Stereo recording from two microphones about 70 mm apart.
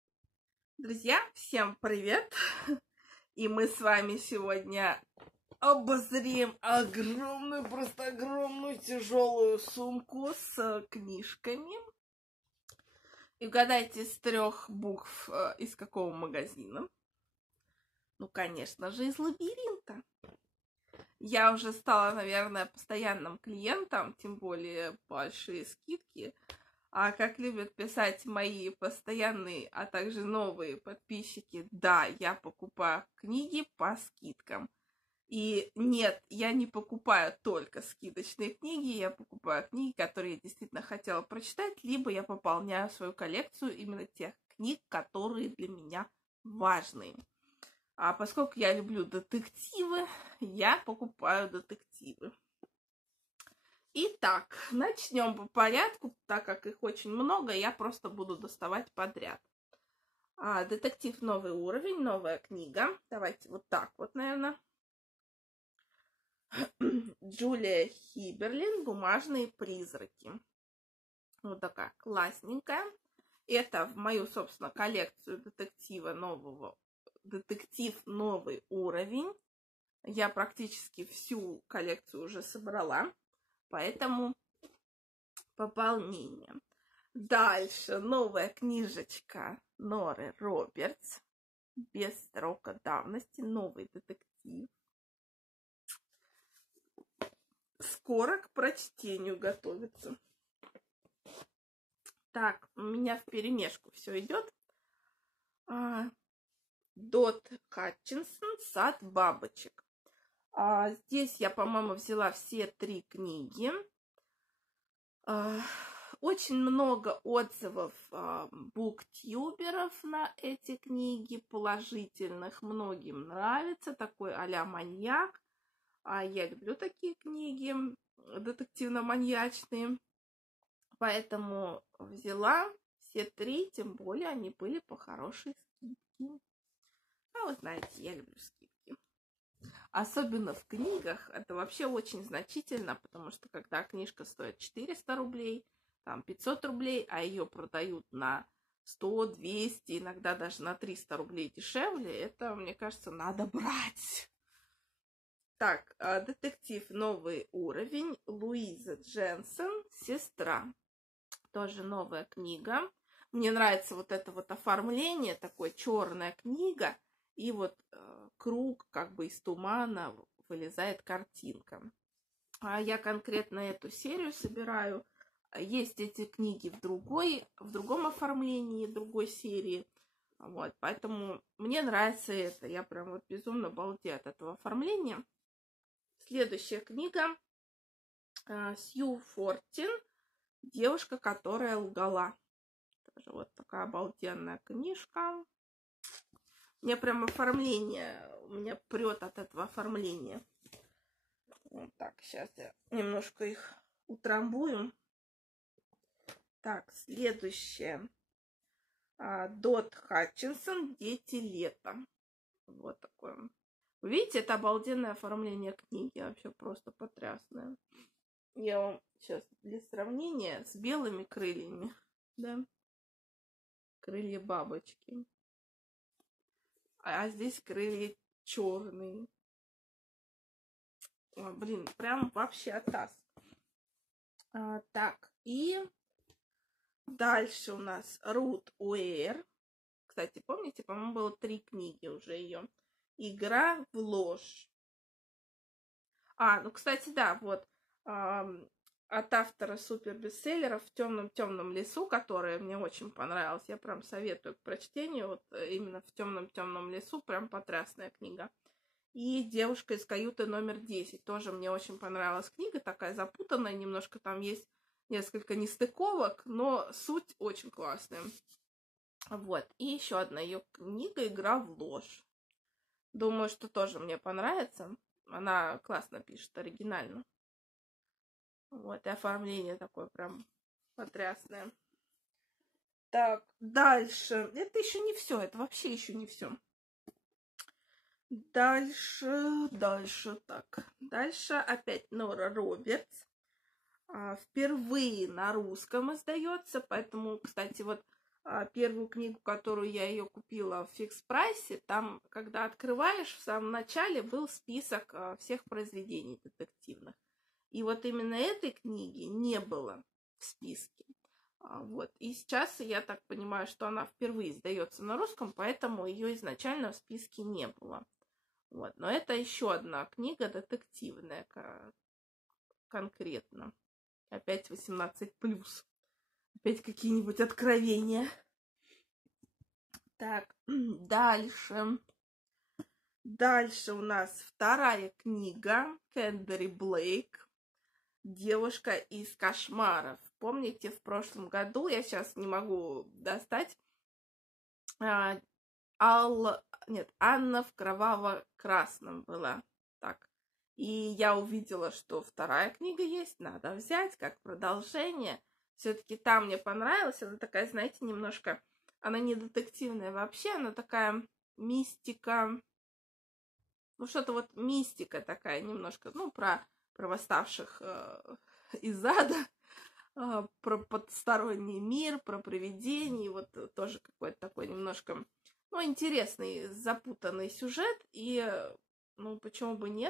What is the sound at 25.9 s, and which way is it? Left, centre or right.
Speech, centre.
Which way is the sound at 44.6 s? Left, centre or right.
Centre.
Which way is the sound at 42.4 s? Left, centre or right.
Centre.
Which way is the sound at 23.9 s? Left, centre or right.
Right.